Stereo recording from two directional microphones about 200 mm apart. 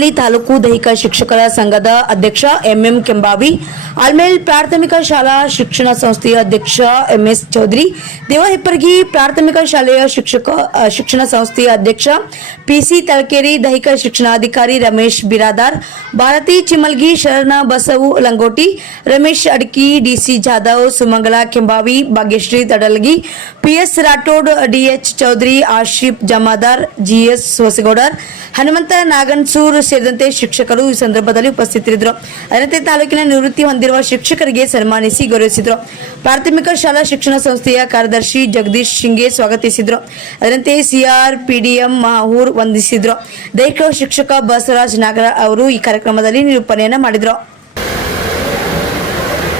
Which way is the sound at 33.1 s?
40° right (ahead or behind).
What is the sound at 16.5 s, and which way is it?
Speech, 40° right (ahead or behind).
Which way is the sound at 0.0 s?
40° right (ahead or behind).